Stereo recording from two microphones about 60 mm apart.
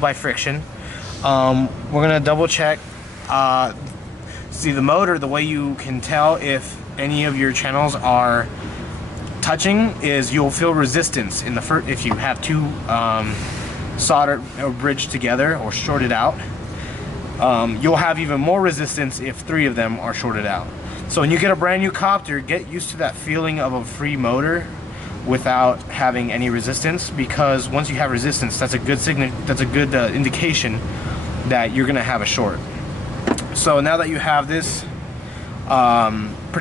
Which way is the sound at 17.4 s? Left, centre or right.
Left.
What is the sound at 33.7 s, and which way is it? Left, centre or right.
Speech, left.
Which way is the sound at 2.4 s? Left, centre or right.
Left.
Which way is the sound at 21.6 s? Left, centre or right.
Centre.